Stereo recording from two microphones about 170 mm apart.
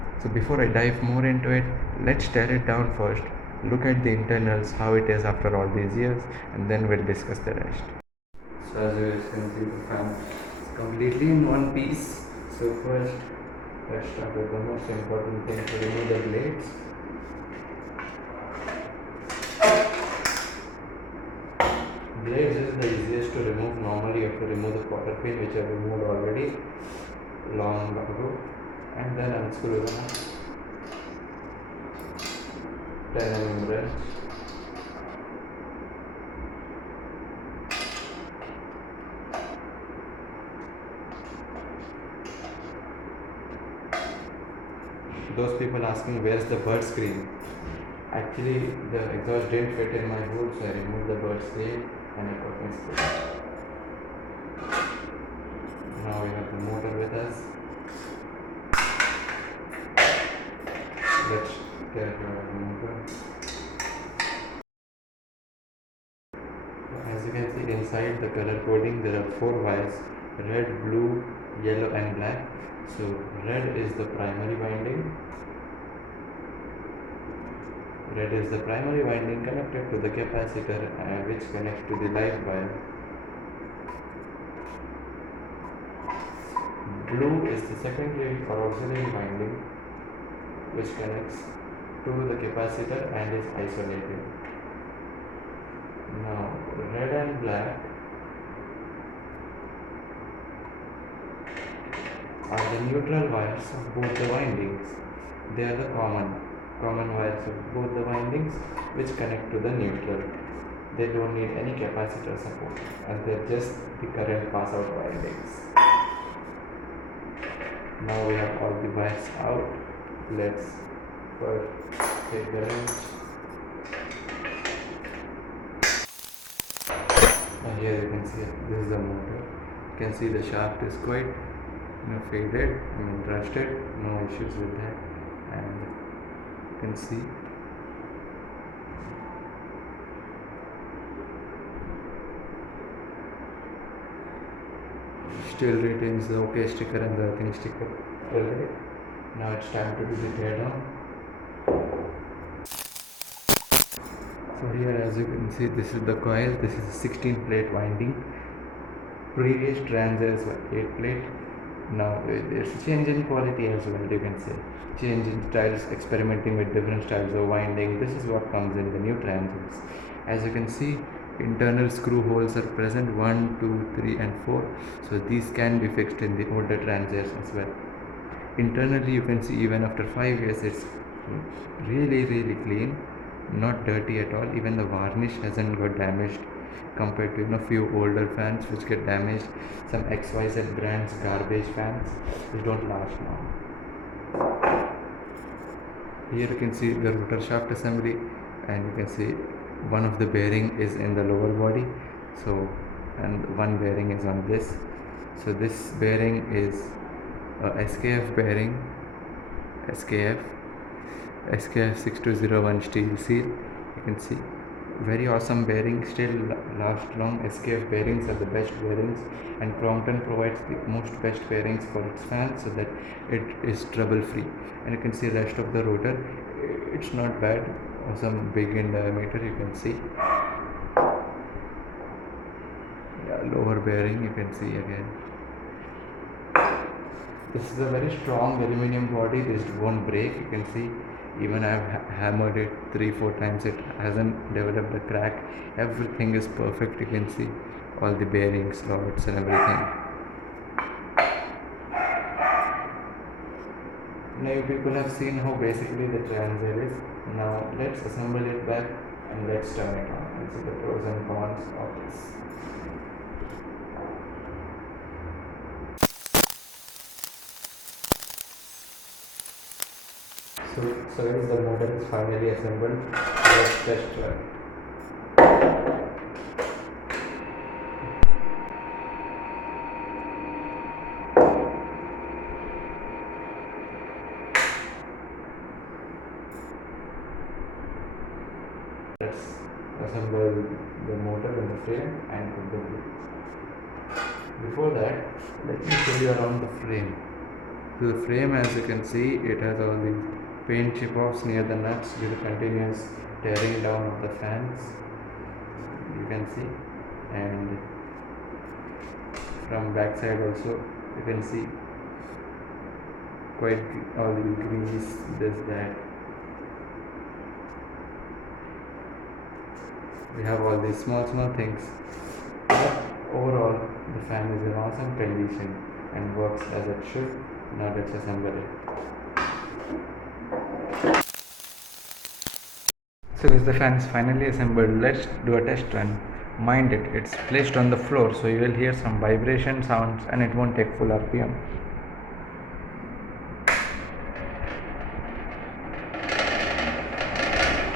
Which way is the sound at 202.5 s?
70° left (ahead or behind).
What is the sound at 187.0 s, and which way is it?
Speech, 70° left (ahead or behind).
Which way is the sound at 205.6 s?
60° left (ahead or behind).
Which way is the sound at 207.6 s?
75° left (ahead or behind).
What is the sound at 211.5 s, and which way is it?
Speech, 90° left.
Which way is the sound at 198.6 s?
75° left (ahead or behind).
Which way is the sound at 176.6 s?
65° left (ahead or behind).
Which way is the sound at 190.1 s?
45° left (ahead or behind).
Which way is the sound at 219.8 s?
50° left (ahead or behind).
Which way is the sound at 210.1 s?
90° left.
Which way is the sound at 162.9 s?
50° left (ahead or behind).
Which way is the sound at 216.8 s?
55° left (ahead or behind).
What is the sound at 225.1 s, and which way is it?
Speech, 60° left (ahead or behind).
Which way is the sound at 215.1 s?
75° left (ahead or behind).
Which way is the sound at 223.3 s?
85° left.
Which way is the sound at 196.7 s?
75° left (ahead or behind).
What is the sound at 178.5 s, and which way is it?
A man's voice, 85° left.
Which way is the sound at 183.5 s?
70° left (ahead or behind).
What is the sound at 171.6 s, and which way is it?
Speech, 90° left.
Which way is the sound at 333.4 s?
Centre (ahead or behind).